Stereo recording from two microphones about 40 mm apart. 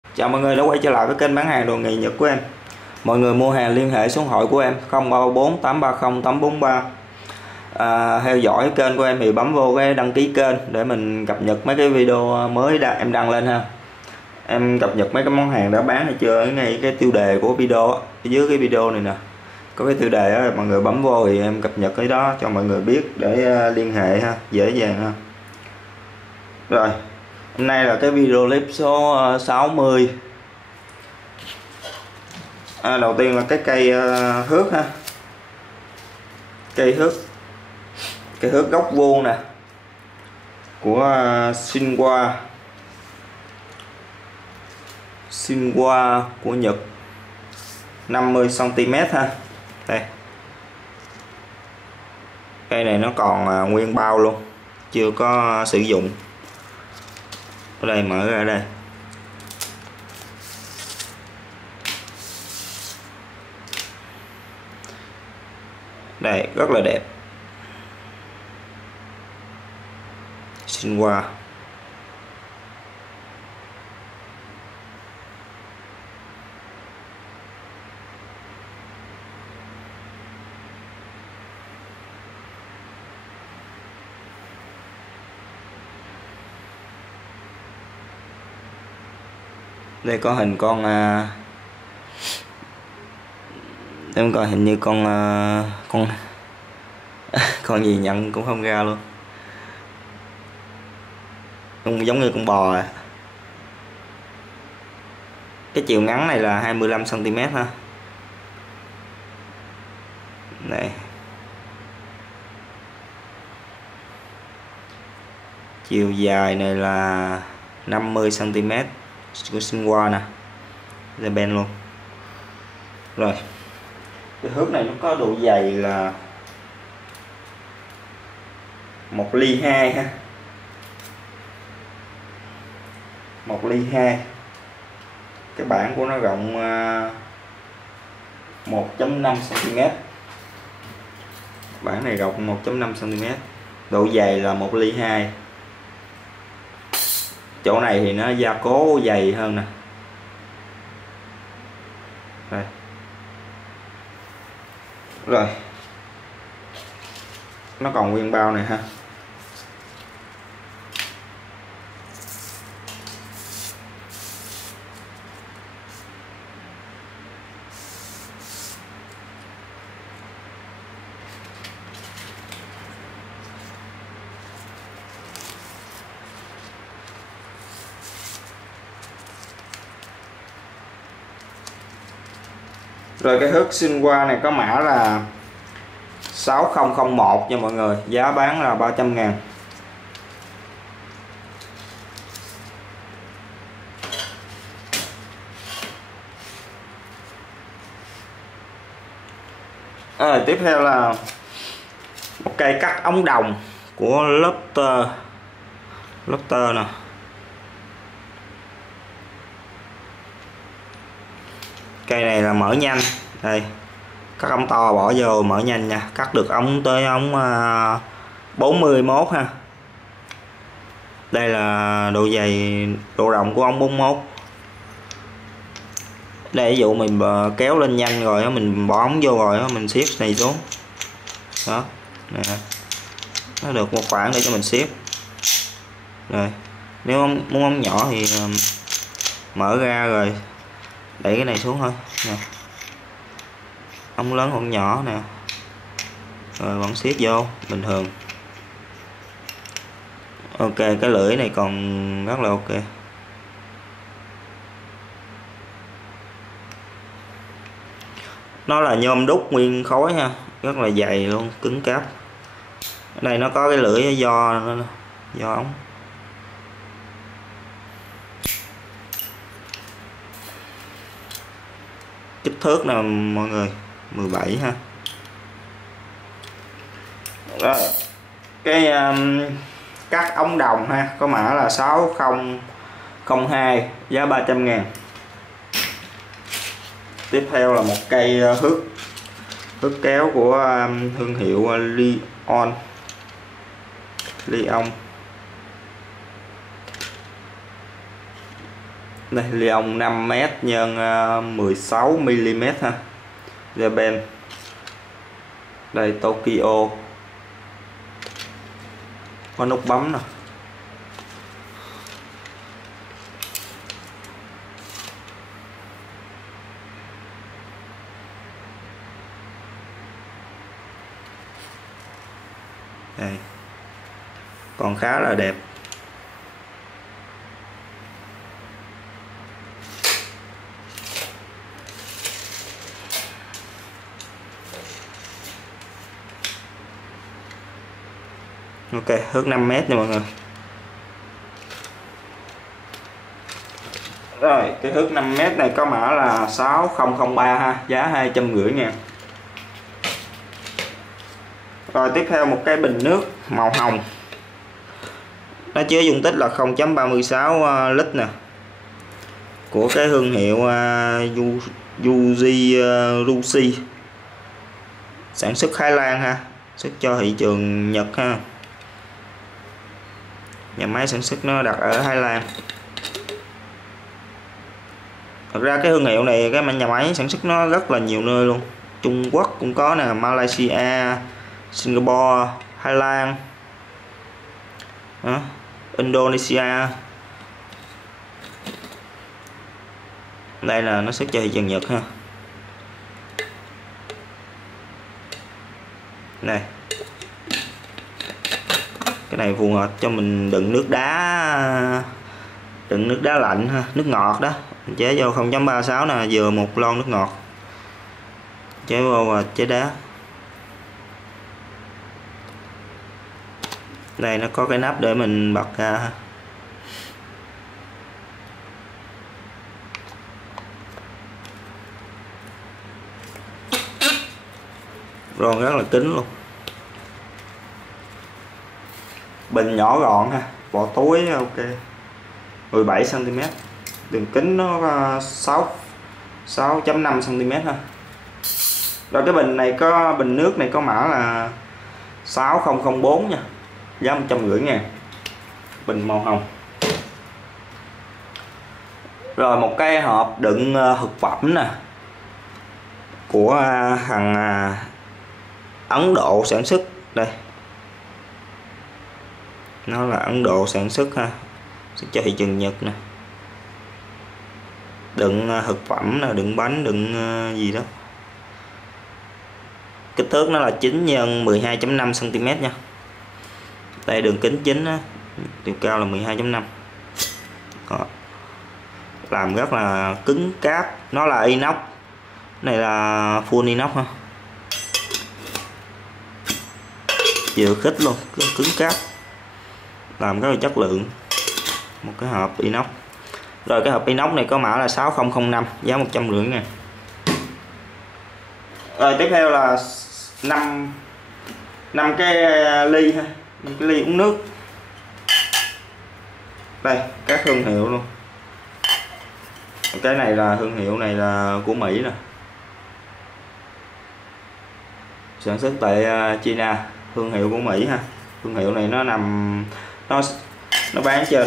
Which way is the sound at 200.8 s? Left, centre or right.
Centre.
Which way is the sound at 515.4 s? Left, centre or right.
Centre.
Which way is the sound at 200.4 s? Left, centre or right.
Left.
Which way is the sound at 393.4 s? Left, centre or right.
Centre.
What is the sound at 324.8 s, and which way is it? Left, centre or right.
Speech, centre.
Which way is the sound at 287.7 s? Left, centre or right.
Centre.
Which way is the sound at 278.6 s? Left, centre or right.
Centre.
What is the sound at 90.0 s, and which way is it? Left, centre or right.
Speech, centre.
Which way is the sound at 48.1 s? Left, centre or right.
Centre.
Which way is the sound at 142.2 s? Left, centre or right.
Centre.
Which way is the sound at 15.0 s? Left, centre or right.
Centre.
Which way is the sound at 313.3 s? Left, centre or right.
Centre.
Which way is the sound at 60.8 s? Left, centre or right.
Centre.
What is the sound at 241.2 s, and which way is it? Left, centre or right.
Speech, centre.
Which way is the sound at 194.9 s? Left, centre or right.
Centre.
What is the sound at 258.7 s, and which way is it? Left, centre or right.
Speech, centre.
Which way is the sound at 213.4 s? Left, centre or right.
Centre.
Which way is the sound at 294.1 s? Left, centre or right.
Centre.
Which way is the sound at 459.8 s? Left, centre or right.
Centre.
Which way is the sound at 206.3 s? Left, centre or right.
Centre.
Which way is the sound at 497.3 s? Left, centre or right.
Centre.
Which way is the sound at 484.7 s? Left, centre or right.
Centre.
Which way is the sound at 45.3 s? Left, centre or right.
Centre.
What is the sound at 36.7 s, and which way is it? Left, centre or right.
Speech, centre.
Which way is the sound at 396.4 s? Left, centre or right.
Centre.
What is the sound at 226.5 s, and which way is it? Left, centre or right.
Speech, centre.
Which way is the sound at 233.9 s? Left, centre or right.
Centre.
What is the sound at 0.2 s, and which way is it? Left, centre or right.
Speech, centre.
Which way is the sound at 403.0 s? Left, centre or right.
Centre.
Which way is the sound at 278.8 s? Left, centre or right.
Left.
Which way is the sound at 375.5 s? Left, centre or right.
Centre.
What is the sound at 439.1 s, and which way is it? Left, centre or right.
Speech, centre.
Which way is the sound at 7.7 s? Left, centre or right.
Centre.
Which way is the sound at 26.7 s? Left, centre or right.
Left.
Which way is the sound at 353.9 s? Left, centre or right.
Centre.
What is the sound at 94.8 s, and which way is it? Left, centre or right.
Speech, centre.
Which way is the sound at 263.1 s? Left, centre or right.
Centre.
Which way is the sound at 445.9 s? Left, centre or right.
Centre.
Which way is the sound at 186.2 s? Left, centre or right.
Centre.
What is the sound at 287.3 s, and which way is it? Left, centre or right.
Speech, centre.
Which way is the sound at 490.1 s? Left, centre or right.
Centre.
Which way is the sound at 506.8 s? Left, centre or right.
Centre.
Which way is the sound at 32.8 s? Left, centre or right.
Left.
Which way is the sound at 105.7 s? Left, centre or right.
Centre.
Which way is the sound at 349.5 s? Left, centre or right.
Centre.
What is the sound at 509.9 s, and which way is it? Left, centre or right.
Speech, centre.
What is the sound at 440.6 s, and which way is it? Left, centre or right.
Speech, centre.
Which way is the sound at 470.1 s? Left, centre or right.
Centre.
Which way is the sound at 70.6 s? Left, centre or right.
Centre.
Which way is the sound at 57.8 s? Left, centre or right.
Centre.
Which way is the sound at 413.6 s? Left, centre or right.
Centre.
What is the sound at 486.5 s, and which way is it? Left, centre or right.
Music, centre.